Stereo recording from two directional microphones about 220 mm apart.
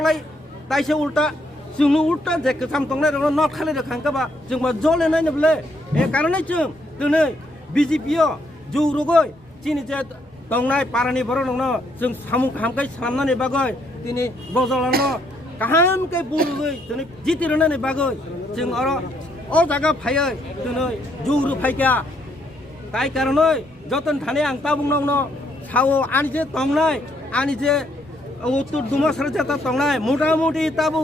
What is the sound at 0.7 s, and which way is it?
Speech, centre (ahead or behind).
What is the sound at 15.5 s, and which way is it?
A man's voice, 10° left (ahead or behind).